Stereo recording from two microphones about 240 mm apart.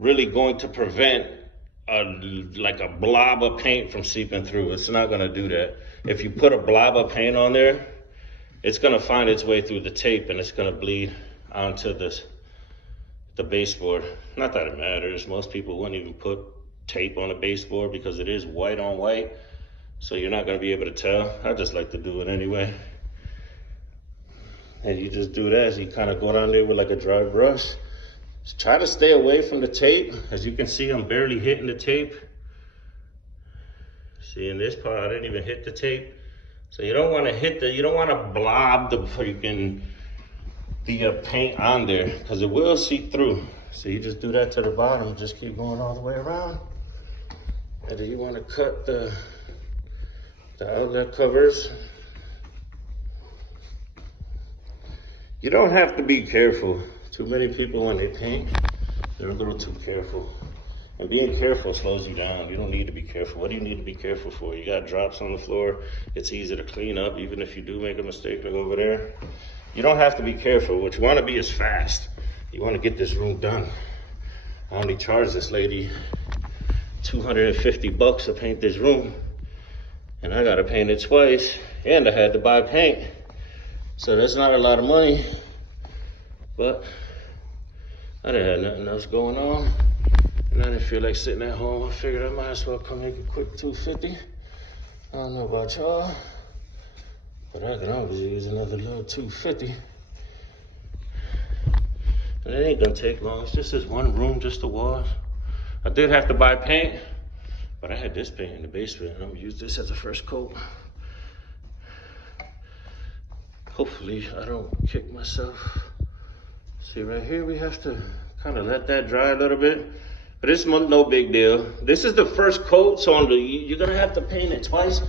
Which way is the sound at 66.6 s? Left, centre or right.
Centre.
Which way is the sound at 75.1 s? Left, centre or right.
Left.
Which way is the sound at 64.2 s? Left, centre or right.
Left.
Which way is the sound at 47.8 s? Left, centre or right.
Left.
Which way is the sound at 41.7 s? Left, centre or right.
Left.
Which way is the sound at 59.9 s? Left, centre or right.
Left.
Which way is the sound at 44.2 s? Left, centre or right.
Left.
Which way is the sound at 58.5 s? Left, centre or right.
Centre.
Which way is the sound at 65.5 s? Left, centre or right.
Left.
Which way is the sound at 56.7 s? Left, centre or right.
Centre.